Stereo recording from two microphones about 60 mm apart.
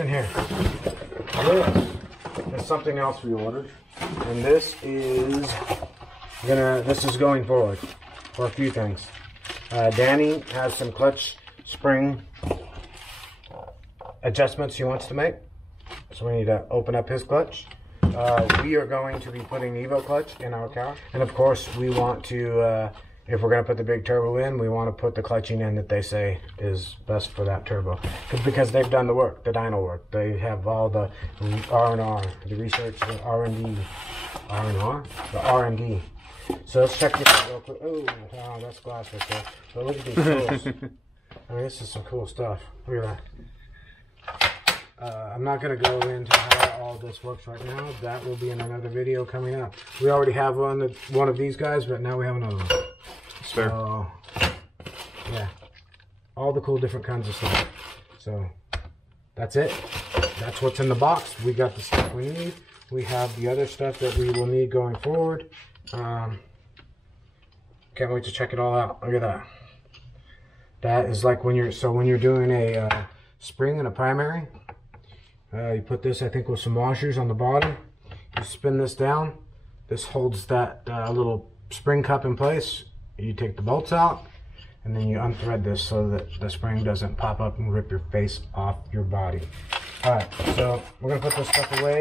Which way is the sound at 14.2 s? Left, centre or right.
Centre.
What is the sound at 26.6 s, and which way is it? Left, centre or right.
Cutlery, centre.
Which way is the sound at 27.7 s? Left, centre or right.
Centre.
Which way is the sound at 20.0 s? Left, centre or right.
Centre.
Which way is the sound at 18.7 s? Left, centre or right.
Centre.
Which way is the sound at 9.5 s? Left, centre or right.
Centre.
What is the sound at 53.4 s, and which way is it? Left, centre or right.
Speech, centre.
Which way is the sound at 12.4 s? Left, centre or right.
Centre.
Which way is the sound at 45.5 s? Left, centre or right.
Centre.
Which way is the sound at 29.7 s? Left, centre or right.
Centre.